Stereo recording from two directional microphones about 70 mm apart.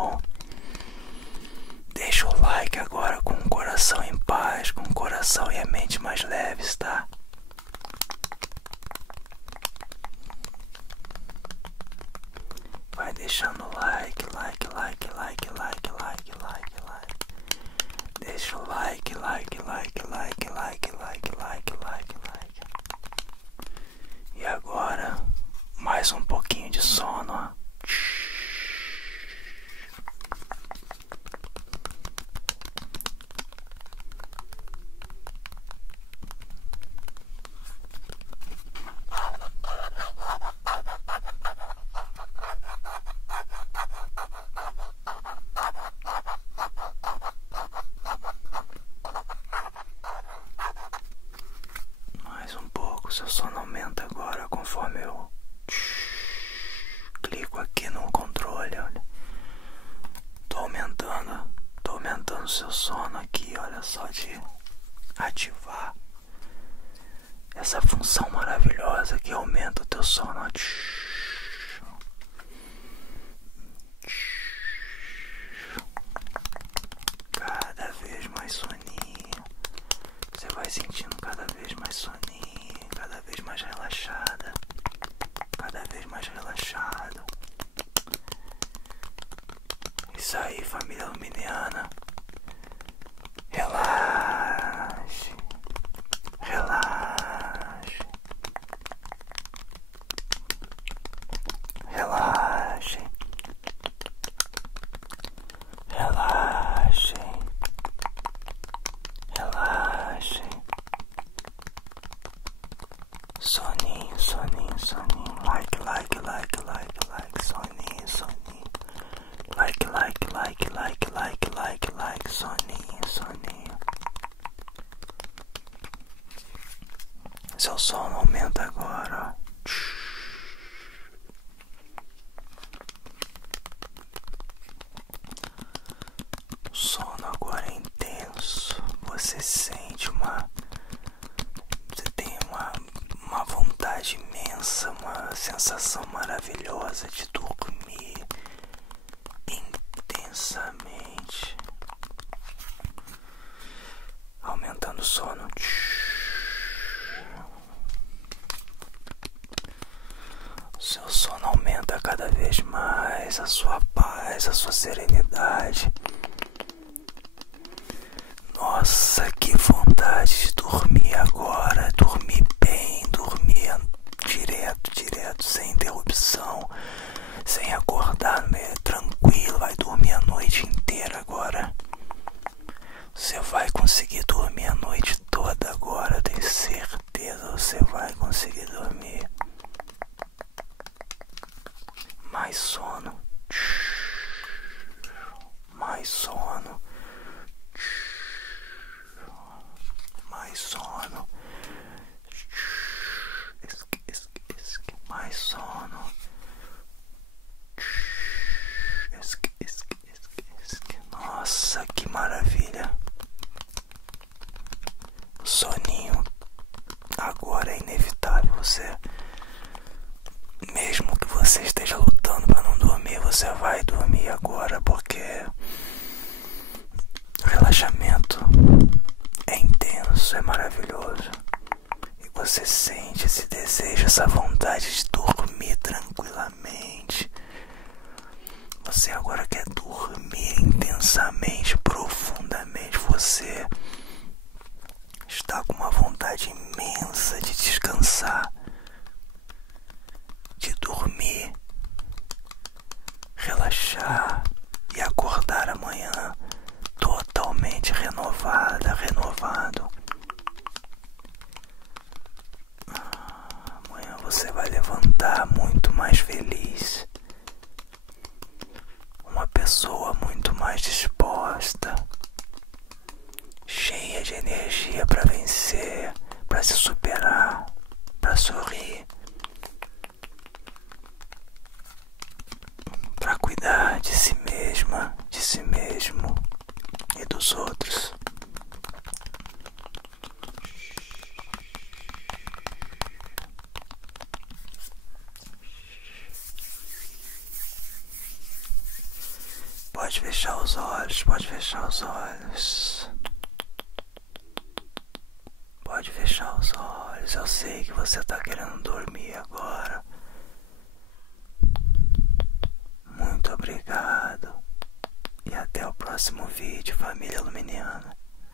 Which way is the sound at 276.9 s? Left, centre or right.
Left.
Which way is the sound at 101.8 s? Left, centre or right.
Centre.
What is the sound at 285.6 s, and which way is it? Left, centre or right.
Whispering, centre.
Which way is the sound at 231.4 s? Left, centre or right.
Left.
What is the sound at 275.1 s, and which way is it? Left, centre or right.
Whispering, right.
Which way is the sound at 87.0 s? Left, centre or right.
Right.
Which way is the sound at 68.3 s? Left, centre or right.
Centre.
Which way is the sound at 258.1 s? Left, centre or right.
Right.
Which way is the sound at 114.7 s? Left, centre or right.
Left.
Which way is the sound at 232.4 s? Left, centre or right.
Left.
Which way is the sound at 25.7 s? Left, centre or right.
Centre.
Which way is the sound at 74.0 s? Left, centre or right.
Left.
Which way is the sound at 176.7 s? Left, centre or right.
Centre.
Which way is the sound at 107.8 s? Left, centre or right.
Centre.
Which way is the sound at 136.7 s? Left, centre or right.
Centre.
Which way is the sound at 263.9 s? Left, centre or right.
Centre.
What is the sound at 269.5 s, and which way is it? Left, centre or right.
Whispering, left.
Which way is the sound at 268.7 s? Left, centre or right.
Centre.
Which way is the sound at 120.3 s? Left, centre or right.
Centre.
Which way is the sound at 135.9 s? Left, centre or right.
Left.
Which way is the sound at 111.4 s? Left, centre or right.
Centre.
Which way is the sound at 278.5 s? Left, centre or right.
Centre.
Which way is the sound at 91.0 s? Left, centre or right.
Centre.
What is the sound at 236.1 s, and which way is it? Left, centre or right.
Whispering, right.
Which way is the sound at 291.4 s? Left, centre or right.
Centre.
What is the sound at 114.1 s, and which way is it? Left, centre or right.
Whispering, left.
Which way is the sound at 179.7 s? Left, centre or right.
Left.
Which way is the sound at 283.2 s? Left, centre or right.
Centre.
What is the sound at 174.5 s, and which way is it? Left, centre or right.
Speech, left.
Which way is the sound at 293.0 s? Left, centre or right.
Right.